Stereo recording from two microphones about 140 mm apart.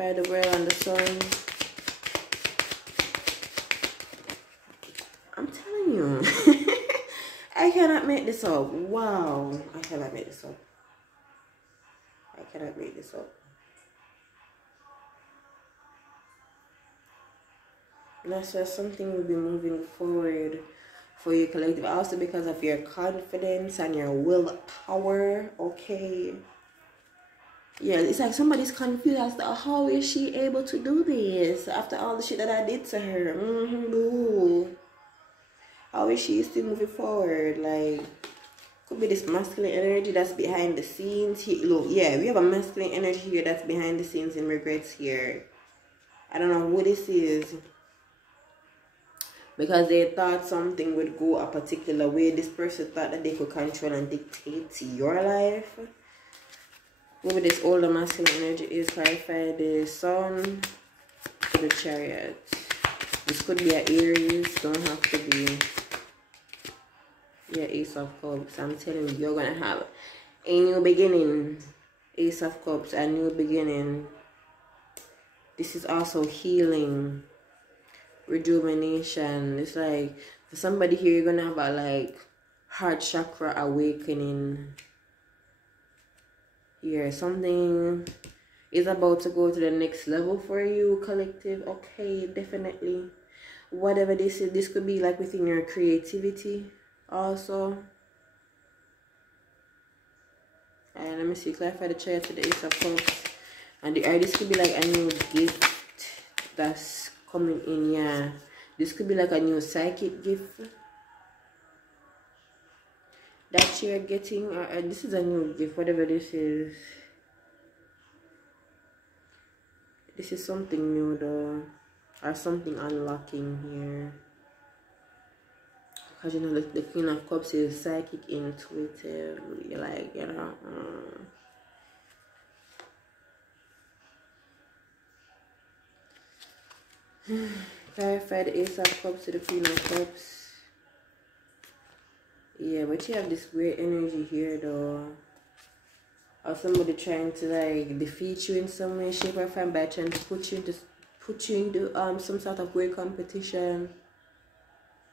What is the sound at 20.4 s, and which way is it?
Speech, 25° right (ahead or behind).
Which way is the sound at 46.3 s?
25° right (ahead or behind).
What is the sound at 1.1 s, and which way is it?
Finger snapping, 25° left (ahead or behind).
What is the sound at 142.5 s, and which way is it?
Speech, 25° right (ahead or behind).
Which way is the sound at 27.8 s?
25° right (ahead or behind).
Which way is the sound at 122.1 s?
20° right (ahead or behind).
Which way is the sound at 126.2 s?
25° right (ahead or behind).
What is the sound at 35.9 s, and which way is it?
A woman's voice, 20° right (ahead or behind).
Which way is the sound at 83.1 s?
25° right (ahead or behind).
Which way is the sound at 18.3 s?
20° right (ahead or behind).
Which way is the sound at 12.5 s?
20° right (ahead or behind).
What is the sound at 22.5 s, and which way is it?
A woman's voice, 25° right (ahead or behind).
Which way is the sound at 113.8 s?
25° right (ahead or behind).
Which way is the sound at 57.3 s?
20° right (ahead or behind).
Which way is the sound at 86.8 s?
25° right (ahead or behind).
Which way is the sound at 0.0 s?
20° right (ahead or behind).